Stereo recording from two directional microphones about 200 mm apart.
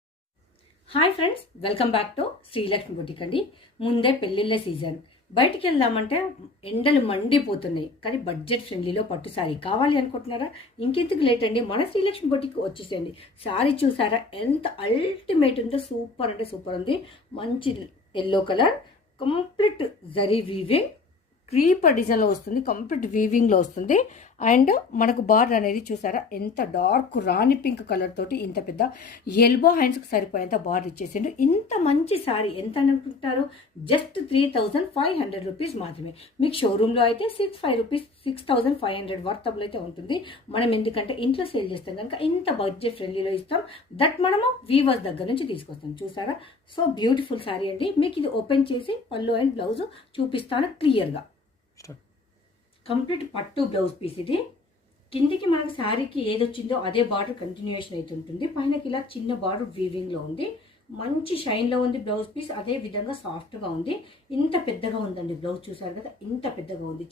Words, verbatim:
Hi friends, welcome back to Srilakshmi boutique అండి. ముందే పెళ్ళిళ్ళ సీజన్, బయటికి వెళ్దామంటే ఎండలు మండిపోతున్నాయి. కానీ బడ్జెట్ ఫ్రెండ్లీలో పట్టు శారీ కావాలి అనుకుంటున్నారా? ఇంకెందుకు లేట్ అండి, మన శ్రీలక్ష్మి బొటిక్ వచ్చేసేయండి. శారీ చూసారా ఎంత అల్టిమేట్ ఉందో, సూపర్ అంటే సూపర్ ఉంది. మంచి yellow colour, complete zari weaving, creeper డిజైన్లో వస్తుంది, కంప్లీట్ వీవింగ్లో వస్తుంది. అండ్ మనకు బార్డర్ అనేది చూసారా ఎంత డార్క్ రాణి పింక్ కలర్ తోటి ఇంత పెద్ద ఎల్బో హ్యాండ్స్కి సరిపోయేంత బార్డర్ ఇచ్చేసిండు. ఇంత మంచి శారీ ఎంత అనుకుంటారు? Just three thousand five hundred rupees మాత్రమే. మీకు షోరూంలో అయితే six five rupees six thousand five hundred worthable అయితే ఉంటుంది. మనం ఎందుకంటే ఇంట్లో సేల్ చేస్తాం కనుక ఇంత బడ్జెట్ ఫ్రెండ్లీలో ఇస్తాం. దట్ మనము వీవర్స్ దగ్గర నుంచి తీసుకొస్తాం. చూసారా సో బ్యూటిఫుల్ శారీ అండి. మీకు ఇది ఓపెన్ చేసి పళ్ళు అండ్ బ్లౌజ్ చూపిస్తాను క్లియర్గా. కంప్లీట్ పట్టు బ్లౌజ్ పీస్ ఇది. కిందికి మనకు శారీకి ఏదొచ్చిందో అదే బార్డర్ కంటిన్యూషన్ అయితే ఉంటుంది. పైనకి ఇలా చిన్న బార్డర్ వీవింగ్లో ఉంది. మంచి షైన్లో ఉంది బ్లౌజ్ పీస్. అదే విధంగా సాఫ్ట్గా ఉంది. ఇంత పెద్దగా ఉందండి బ్లౌజ్, చూసారు కదా ఇంత పెద్దగా ఉంది.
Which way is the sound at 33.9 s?
25° left (ahead or behind).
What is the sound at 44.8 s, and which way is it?
A woman's voice, 25° left (ahead or behind).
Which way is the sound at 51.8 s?
15° left (ahead or behind).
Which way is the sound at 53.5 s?
30° left (ahead or behind).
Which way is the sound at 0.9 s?
25° left (ahead or behind).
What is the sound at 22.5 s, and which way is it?
Speech, 45° left (ahead or behind).